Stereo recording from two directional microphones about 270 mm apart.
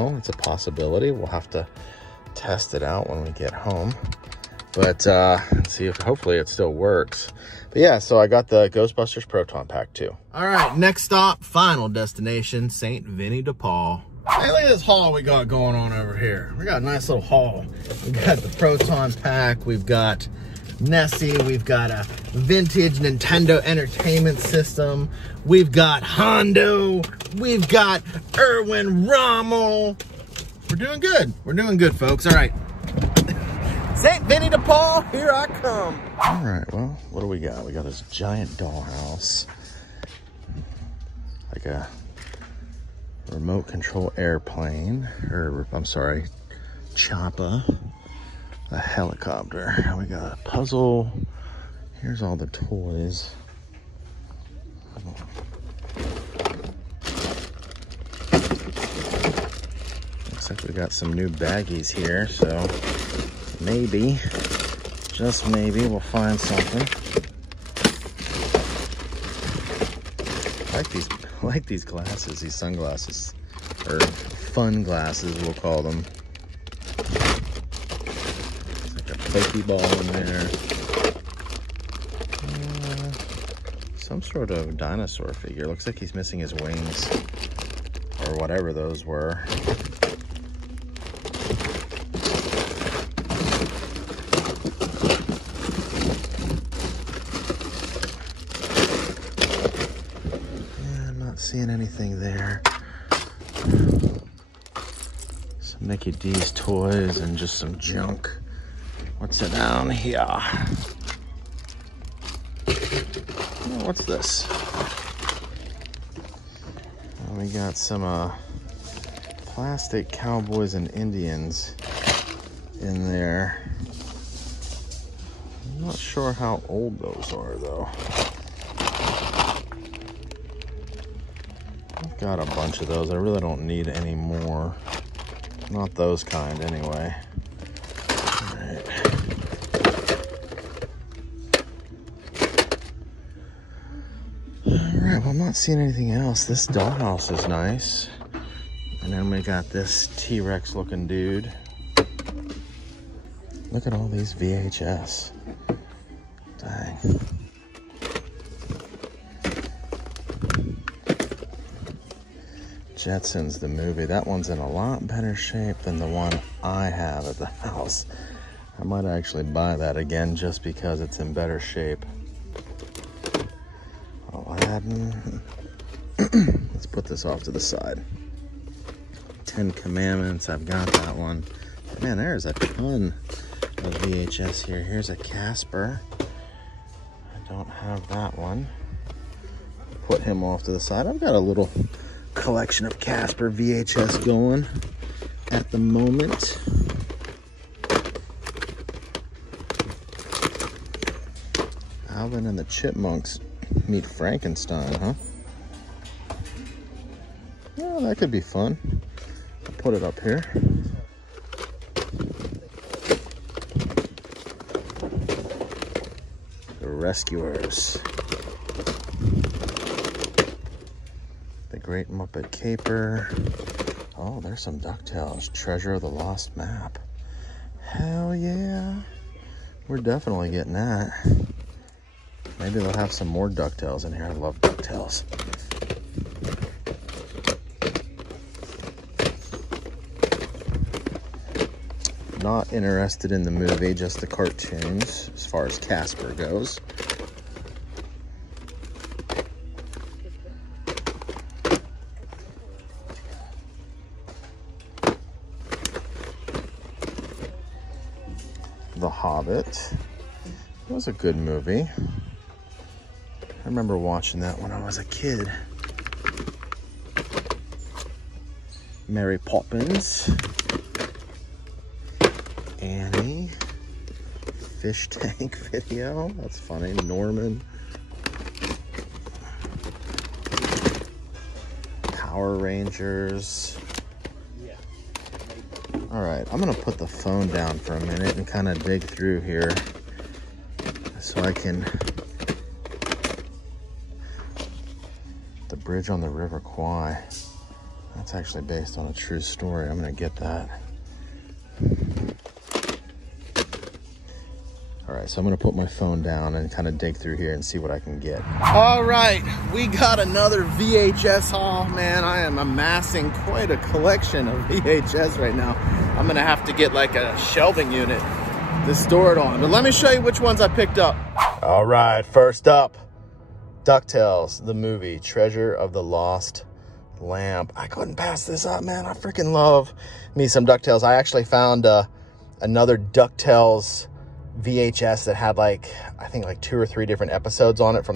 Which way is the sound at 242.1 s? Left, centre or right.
Centre.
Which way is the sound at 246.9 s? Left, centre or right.
Centre.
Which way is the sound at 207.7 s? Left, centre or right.
Centre.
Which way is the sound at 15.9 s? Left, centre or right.
Centre.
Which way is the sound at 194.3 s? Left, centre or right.
Centre.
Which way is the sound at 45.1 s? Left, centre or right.
Centre.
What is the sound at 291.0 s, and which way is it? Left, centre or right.
Power windows, centre.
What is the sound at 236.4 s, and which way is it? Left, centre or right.
Crumpling, centre.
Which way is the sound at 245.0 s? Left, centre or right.
Centre.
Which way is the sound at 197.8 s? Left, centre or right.
Centre.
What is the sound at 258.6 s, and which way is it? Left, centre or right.
Music, centre.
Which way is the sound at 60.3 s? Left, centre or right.
Centre.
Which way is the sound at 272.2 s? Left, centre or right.
Centre.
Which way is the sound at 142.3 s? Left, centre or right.
Centre.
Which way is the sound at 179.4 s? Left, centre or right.
Centre.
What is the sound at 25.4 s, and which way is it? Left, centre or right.
Speech, centre.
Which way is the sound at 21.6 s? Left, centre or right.
Centre.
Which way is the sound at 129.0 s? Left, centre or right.
Left.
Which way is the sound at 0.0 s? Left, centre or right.
Centre.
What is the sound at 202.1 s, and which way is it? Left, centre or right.
Speech, centre.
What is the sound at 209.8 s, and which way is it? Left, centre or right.
Speech, centre.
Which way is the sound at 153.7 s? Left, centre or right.
Centre.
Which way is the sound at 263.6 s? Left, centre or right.
Centre.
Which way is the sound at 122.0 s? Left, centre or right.
Left.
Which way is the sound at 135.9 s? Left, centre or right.
Centre.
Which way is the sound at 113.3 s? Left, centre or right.
Centre.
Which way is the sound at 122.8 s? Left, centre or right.
Centre.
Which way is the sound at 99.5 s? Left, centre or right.
Centre.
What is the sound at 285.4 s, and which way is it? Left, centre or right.
Bird, centre.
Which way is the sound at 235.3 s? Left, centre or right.
Centre.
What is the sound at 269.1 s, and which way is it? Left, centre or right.
Speech, centre.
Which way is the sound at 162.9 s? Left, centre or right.
Centre.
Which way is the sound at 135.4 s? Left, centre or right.
Centre.